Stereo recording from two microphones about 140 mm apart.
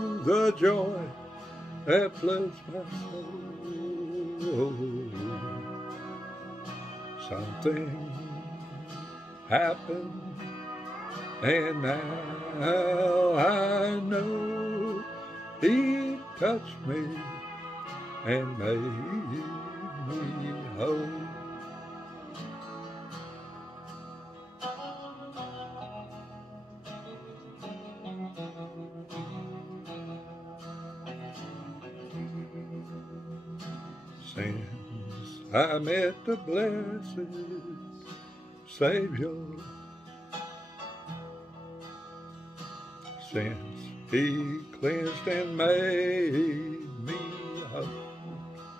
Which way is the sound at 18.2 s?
5° left (ahead or behind).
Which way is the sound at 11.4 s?
Centre (ahead or behind).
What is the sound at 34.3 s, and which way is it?
Speech, centre (ahead or behind).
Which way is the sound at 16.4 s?
Centre (ahead or behind).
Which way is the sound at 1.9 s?
5° left (ahead or behind).